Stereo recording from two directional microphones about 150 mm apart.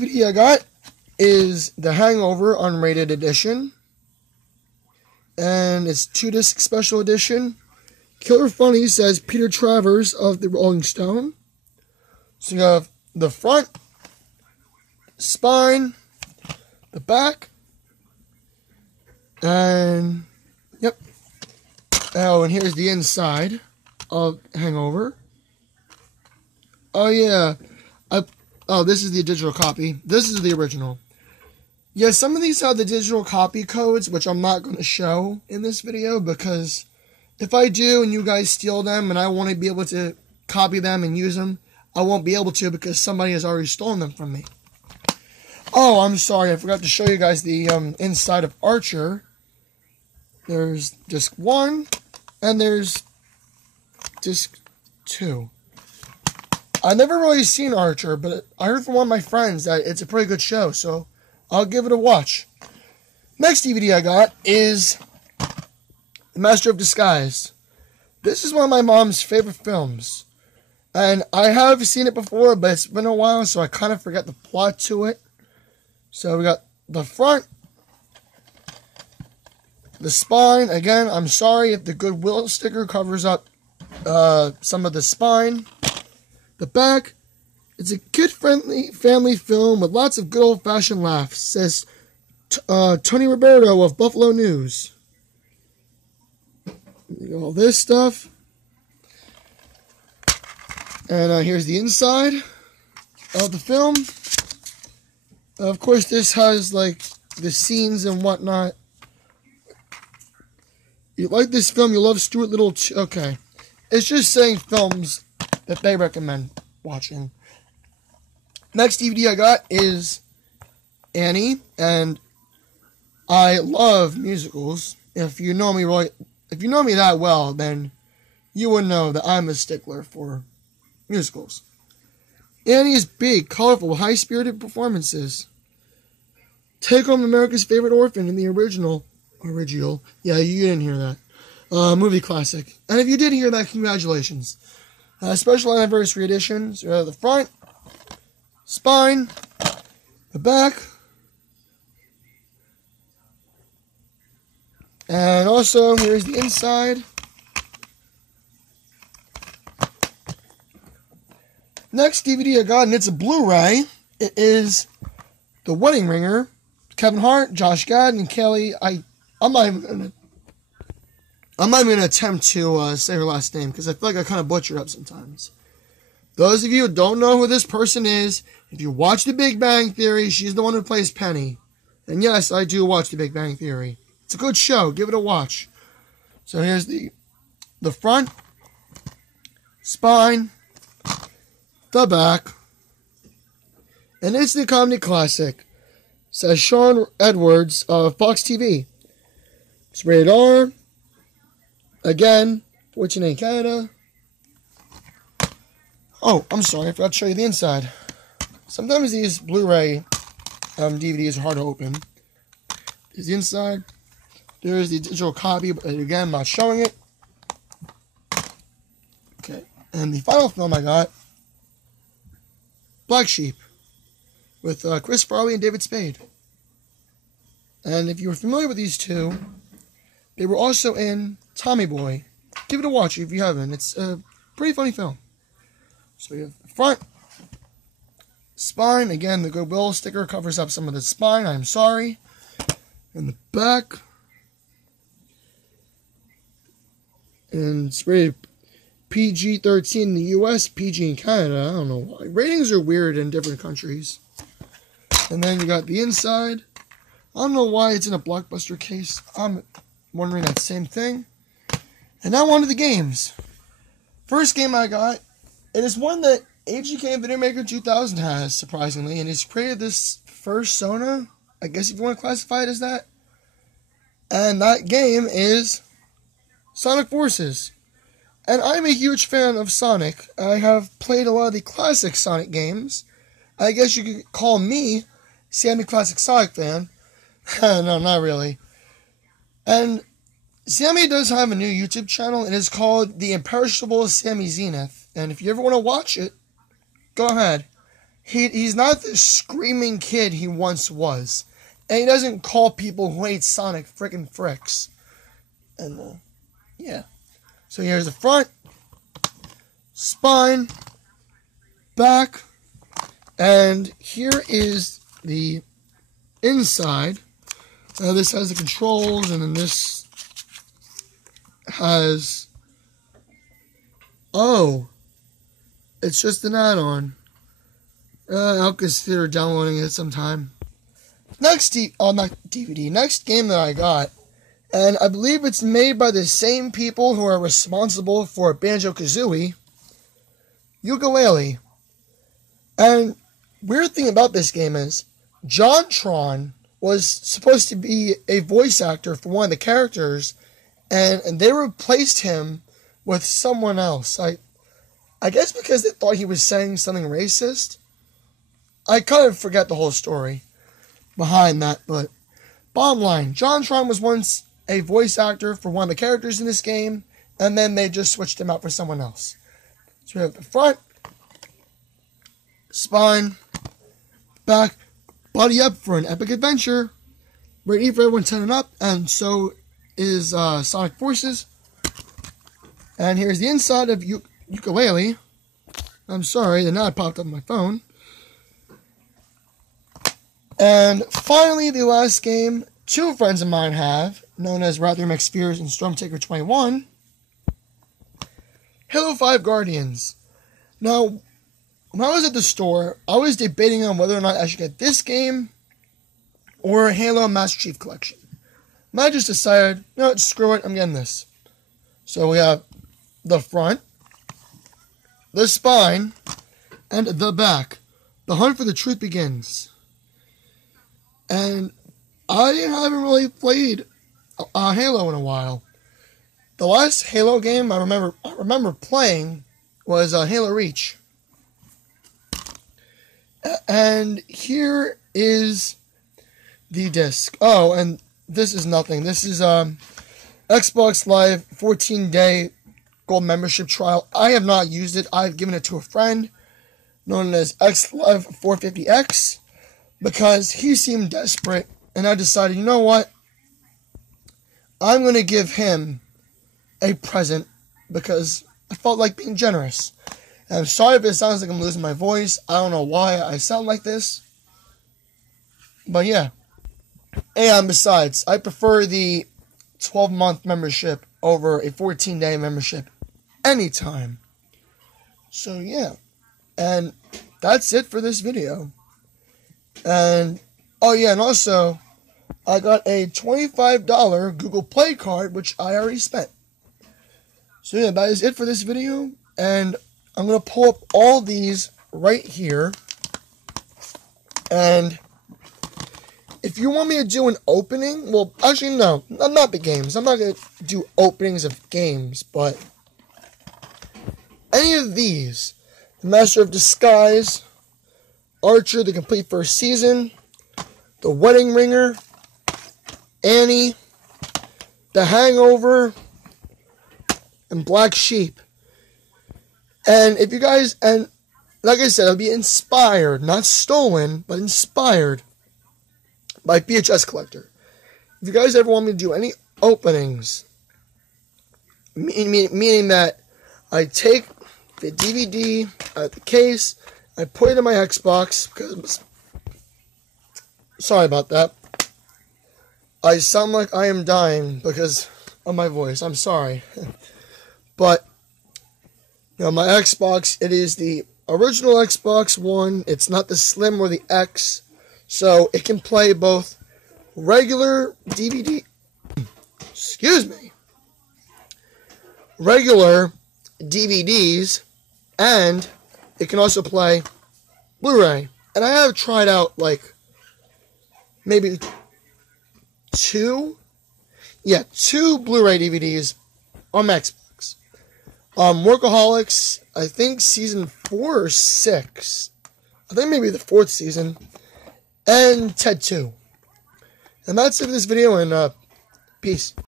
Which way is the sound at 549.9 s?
40° right (ahead or behind).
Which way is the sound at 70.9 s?
25° right (ahead or behind).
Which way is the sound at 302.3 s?
40° right (ahead or behind).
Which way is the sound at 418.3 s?
20° right (ahead or behind).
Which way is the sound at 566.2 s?
20° right (ahead or behind).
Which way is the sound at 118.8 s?
30° right (ahead or behind).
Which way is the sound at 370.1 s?
35° right (ahead or behind).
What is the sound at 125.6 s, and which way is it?
Speech, 30° right (ahead or behind).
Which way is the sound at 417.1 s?
40° right (ahead or behind).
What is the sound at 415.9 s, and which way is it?
Speech, 25° right (ahead or behind).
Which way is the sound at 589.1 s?
15° right (ahead or behind).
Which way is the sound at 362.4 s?
35° right (ahead or behind).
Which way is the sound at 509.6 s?
45° right (ahead or behind).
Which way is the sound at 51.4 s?
15° right (ahead or behind).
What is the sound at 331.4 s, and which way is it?
Speech, 15° right (ahead or behind).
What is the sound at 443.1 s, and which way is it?
Speech, 15° right (ahead or behind).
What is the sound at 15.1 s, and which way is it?
Speech, 15° right (ahead or behind).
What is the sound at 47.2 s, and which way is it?
Speech, 50° right (ahead or behind).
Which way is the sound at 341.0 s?
30° right (ahead or behind).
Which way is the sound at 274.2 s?
40° right (ahead or behind).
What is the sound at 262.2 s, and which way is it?
Speech, 30° right (ahead or behind).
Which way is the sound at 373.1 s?
35° right (ahead or behind).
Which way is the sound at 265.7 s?
35° right (ahead or behind).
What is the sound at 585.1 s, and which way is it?
Speech, 20° right (ahead or behind).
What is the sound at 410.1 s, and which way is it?
Speech, 30° right (ahead or behind).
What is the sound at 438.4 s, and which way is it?
Speech, 35° right (ahead or behind).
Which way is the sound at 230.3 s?
50° right (ahead or behind).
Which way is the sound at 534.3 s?
25° right (ahead or behind).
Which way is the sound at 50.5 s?
30° right (ahead or behind).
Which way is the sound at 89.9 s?
40° right (ahead or behind).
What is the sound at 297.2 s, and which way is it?
Speech, 40° right (ahead or behind).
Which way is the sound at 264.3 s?
45° right (ahead or behind).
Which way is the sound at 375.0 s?
40° right (ahead or behind).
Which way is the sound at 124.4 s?
50° right (ahead or behind).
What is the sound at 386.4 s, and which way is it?
Speech, 5° right (ahead or behind).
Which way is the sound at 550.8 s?
35° right (ahead or behind).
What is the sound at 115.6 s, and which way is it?
Speech, 30° right (ahead or behind).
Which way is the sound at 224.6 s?
40° right (ahead or behind).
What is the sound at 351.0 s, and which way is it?
Speech, 45° right (ahead or behind).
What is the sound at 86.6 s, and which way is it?
Speech, 35° right (ahead or behind).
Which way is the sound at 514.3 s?
20° right (ahead or behind).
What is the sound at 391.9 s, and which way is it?
Speech, 30° right (ahead or behind).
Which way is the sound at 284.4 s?
20° right (ahead or behind).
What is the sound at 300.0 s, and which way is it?
Speech, 30° right (ahead or behind).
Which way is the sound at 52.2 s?
40° right (ahead or behind).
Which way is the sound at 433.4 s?
30° right (ahead or behind).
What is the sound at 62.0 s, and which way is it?
Speech, 15° right (ahead or behind).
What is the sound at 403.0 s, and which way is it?
Speech, 10° right (ahead or behind).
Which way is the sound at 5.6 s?
30° right (ahead or behind).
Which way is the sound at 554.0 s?
35° right (ahead or behind).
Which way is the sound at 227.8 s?
45° right (ahead or behind).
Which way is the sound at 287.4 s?
35° right (ahead or behind).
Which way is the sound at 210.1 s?
50° right (ahead or behind).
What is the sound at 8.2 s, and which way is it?
Speech, 35° right (ahead or behind).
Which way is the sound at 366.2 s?
15° right (ahead or behind).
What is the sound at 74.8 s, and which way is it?
Speech, 25° right (ahead or behind).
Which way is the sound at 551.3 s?
15° right (ahead or behind).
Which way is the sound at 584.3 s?
20° right (ahead or behind).